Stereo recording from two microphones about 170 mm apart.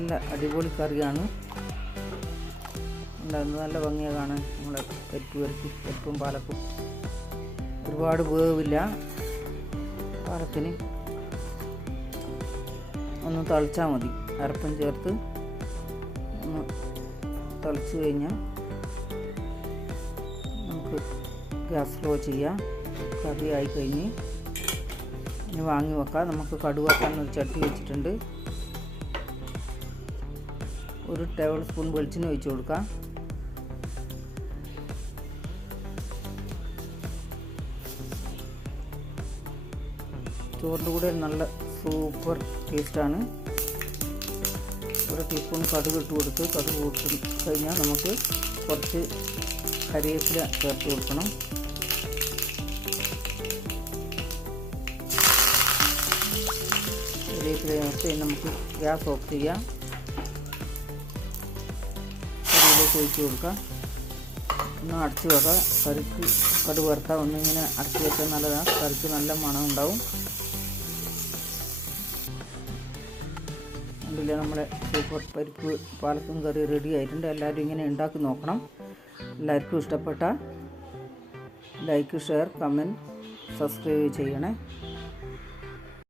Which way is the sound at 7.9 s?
Centre (ahead or behind).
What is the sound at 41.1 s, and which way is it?
Speech, 5° left (ahead or behind).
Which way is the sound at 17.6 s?
Centre (ahead or behind).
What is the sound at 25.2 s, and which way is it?
Speech, centre (ahead or behind).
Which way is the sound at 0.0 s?
Centre (ahead or behind).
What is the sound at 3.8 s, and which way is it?
Speech, 5° right (ahead or behind).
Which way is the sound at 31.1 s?
Centre (ahead or behind).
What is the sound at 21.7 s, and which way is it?
Speech, centre (ahead or behind).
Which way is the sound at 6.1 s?
5° right (ahead or behind).